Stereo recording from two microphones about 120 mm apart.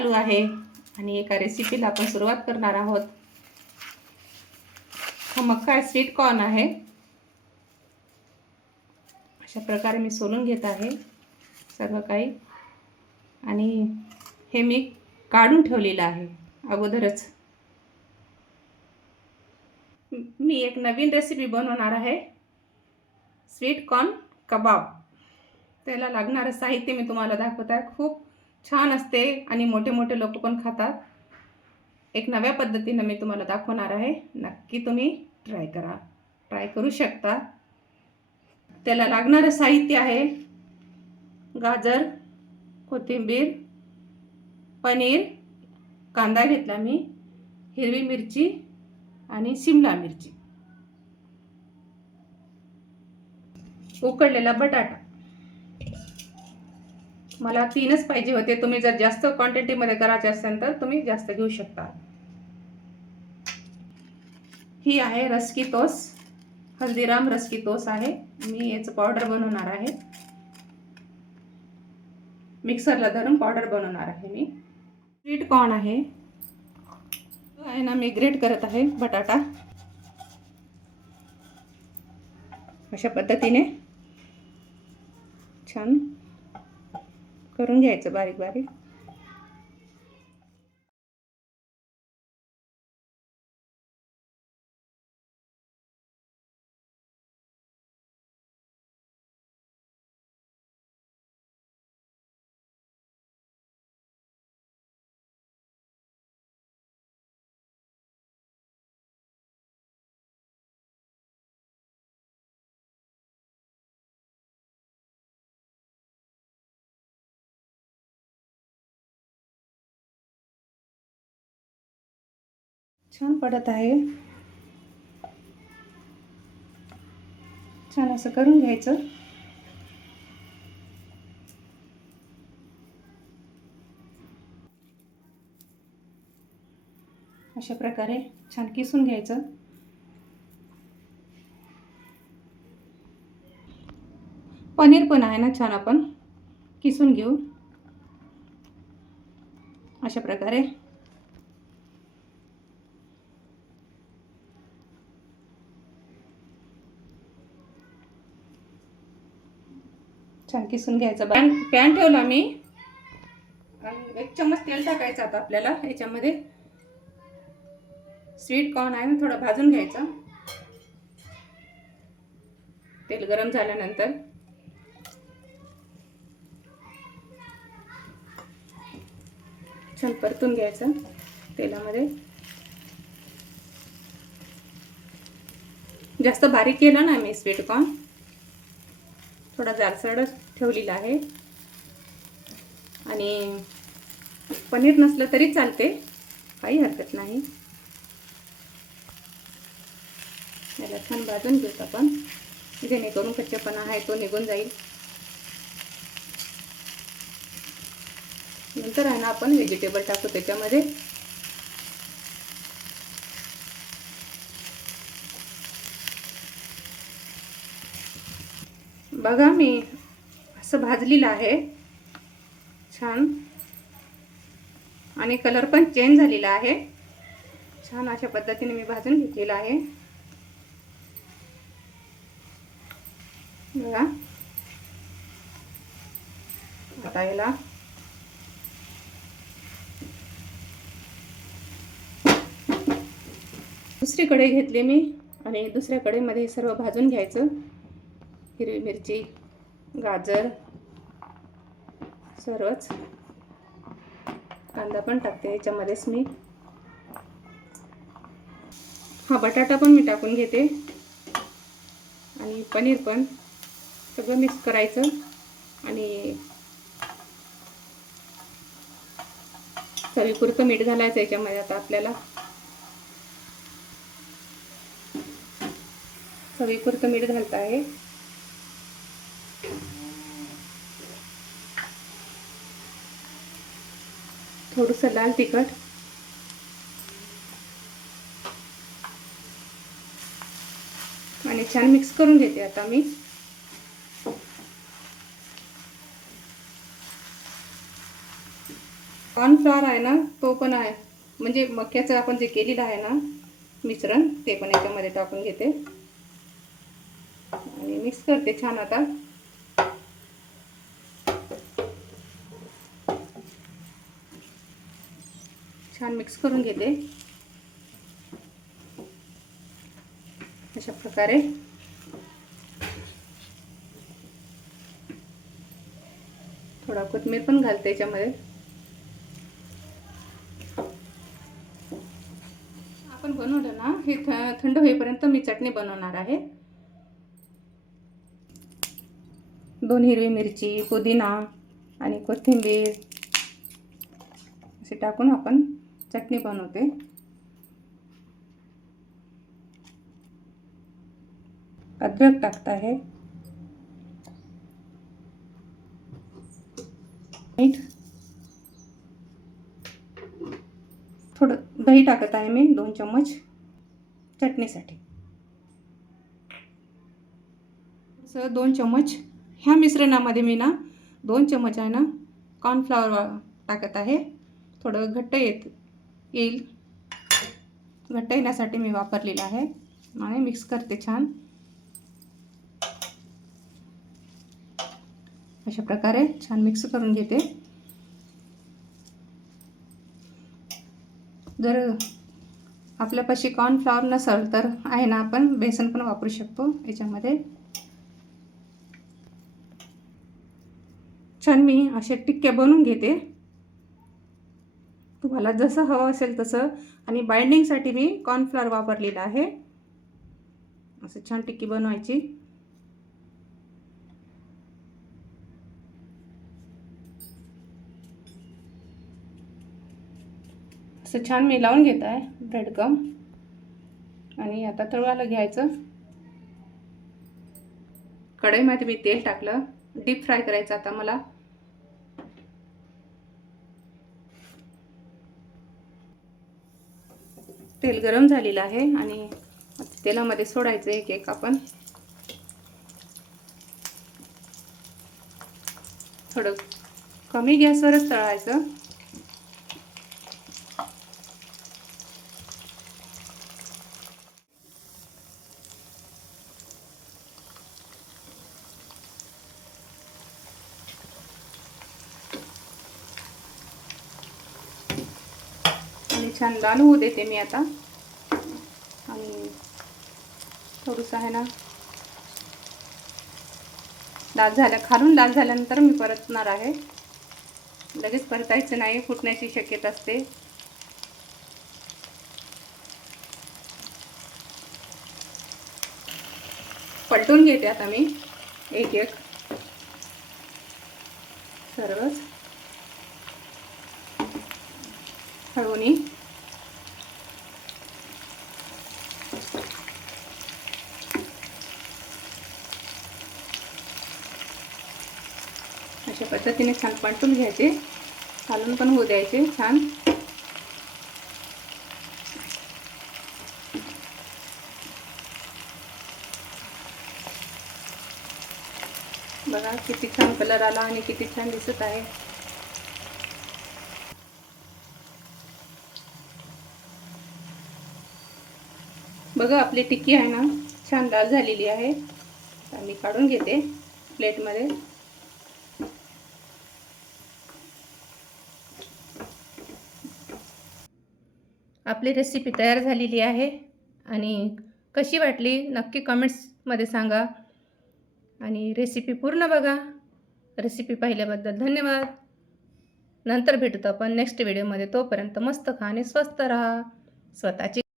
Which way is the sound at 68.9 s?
45° right (ahead or behind).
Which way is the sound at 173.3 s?
50° right (ahead or behind).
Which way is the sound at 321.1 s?
30° right (ahead or behind).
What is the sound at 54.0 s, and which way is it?
A woman's voice, 50° right (ahead or behind).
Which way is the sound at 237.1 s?
30° right (ahead or behind).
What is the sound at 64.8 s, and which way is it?
A woman's voice, 50° right (ahead or behind).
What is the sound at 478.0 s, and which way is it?
Speech, 35° right (ahead or behind).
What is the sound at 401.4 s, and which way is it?
A woman's voice, 50° right (ahead or behind).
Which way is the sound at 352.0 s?
35° right (ahead or behind).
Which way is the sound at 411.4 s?
35° right (ahead or behind).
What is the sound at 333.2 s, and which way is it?
Speech, 40° right (ahead or behind).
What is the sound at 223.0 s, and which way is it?
Speech, 30° right (ahead or behind).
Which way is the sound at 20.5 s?
60° right (ahead or behind).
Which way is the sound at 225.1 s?
25° right (ahead or behind).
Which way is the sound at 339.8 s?
35° right (ahead or behind).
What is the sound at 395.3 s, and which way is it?
Speech, 30° right (ahead or behind).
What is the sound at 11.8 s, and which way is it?
A woman's voice, 60° right (ahead or behind).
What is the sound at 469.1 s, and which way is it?
Frying, 35° right (ahead or behind).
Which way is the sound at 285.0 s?
45° right (ahead or behind).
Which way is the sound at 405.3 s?
35° right (ahead or behind).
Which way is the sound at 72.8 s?
40° right (ahead or behind).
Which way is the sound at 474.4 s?
35° right (ahead or behind).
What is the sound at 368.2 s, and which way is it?
A woman's voice, 50° right (ahead or behind).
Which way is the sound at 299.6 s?
30° right (ahead or behind).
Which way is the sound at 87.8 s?
60° right (ahead or behind).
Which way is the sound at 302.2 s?
40° right (ahead or behind).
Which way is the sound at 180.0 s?
50° right (ahead or behind).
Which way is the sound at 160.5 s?
40° right (ahead or behind).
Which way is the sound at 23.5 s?
60° right (ahead or behind).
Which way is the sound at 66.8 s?
50° right (ahead or behind).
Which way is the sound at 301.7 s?
35° right (ahead or behind).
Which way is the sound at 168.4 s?
70° right (ahead or behind).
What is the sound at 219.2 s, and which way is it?
Speech, 30° right (ahead or behind).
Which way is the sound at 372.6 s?
45° right (ahead or behind).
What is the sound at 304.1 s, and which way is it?
Dishes, 40° right (ahead or behind).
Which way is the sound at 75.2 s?
70° right (ahead or behind).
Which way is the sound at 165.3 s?
85° right.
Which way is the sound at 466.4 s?
30° right (ahead or behind).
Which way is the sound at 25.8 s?
55° right (ahead or behind).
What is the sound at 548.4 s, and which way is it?
Speech, 10° right (ahead or behind).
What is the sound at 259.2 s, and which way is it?
Speech, 50° right (ahead or behind).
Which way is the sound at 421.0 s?
45° right (ahead or behind).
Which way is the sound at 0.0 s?
75° right (ahead or behind).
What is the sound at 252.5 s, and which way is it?
Speech, 55° right (ahead or behind).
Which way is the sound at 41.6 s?
60° right (ahead or behind).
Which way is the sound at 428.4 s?
35° right (ahead or behind).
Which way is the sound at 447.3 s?
35° right (ahead or behind).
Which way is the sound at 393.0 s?
30° right (ahead or behind).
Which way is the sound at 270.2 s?
45° right (ahead or behind).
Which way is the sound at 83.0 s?
60° right (ahead or behind).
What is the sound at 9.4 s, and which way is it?
A woman's voice, 65° right (ahead or behind).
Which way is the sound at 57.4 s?
50° right (ahead or behind).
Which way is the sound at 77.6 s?
60° right (ahead or behind).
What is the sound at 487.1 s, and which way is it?
Speech, 45° right (ahead or behind).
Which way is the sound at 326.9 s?
35° right (ahead or behind).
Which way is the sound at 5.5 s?
65° right (ahead or behind).